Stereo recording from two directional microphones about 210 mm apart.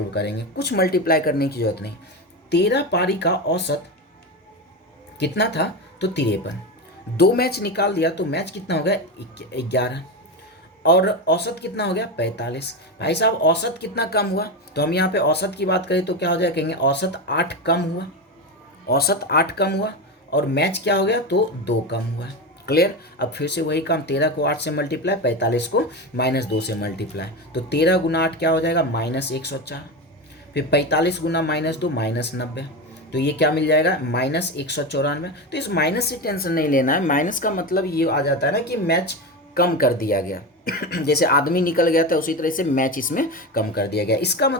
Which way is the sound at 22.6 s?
50° left (ahead or behind).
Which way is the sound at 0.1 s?
55° left (ahead or behind).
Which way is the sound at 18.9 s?
50° left (ahead or behind).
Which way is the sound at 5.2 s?
55° left (ahead or behind).